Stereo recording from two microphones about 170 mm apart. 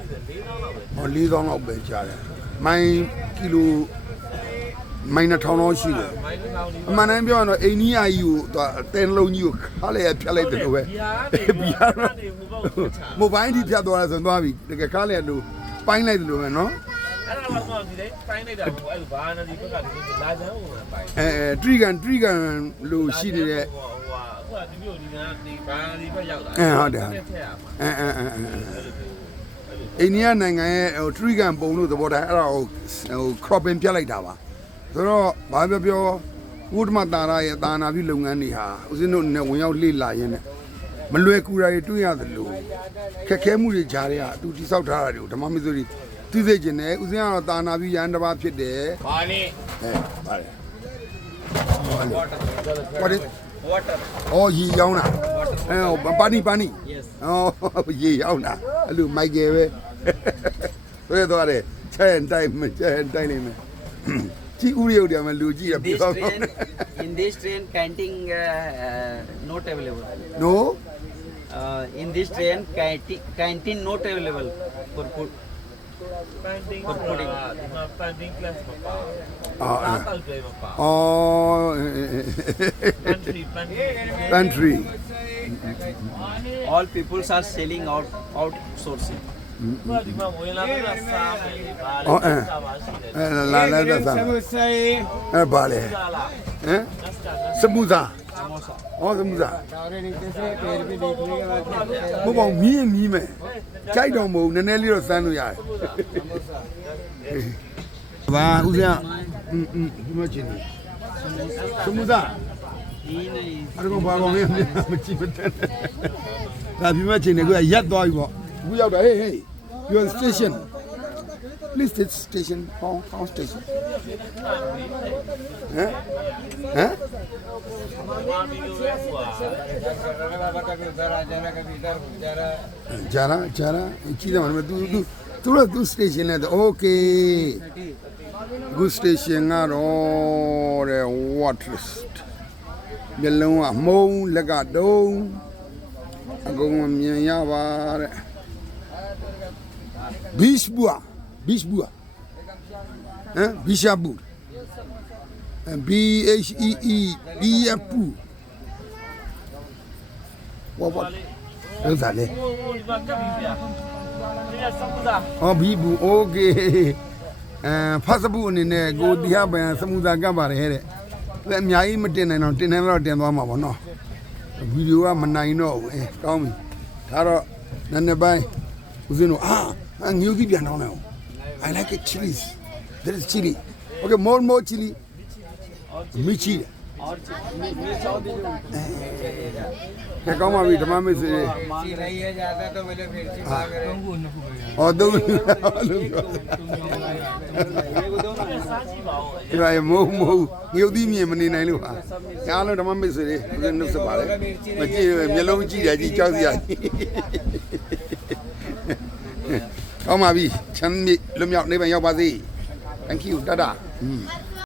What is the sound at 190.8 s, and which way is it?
A man's voice, 10° right (ahead or behind).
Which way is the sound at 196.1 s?
40° left (ahead or behind).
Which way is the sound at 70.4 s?
20° left (ahead or behind).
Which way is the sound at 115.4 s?
5° right (ahead or behind).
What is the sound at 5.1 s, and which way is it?
A man's voice, 5° left (ahead or behind).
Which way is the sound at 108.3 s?
5° right (ahead or behind).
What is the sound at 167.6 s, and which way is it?
A man's voice, 5° right (ahead or behind).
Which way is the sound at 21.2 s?
5° left (ahead or behind).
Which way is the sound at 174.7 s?
20° left (ahead or behind).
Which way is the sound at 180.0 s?
25° left (ahead or behind).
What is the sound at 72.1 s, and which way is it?
Speech, 5° right (ahead or behind).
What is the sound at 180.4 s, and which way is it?
A man's voice, 45° left (ahead or behind).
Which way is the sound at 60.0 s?
15° left (ahead or behind).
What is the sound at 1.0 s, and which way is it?
A man's voice, centre (ahead or behind).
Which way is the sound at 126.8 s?
Centre (ahead or behind).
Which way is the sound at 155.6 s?
5° left (ahead or behind).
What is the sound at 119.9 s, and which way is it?
Speech, 40° left (ahead or behind).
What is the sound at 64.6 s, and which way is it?
Speech, 20° left (ahead or behind).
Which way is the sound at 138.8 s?
Centre (ahead or behind).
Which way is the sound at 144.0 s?
20° left (ahead or behind).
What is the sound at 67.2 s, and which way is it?
Speech, 55° right (ahead or behind).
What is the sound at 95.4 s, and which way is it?
Speech, 15° left (ahead or behind).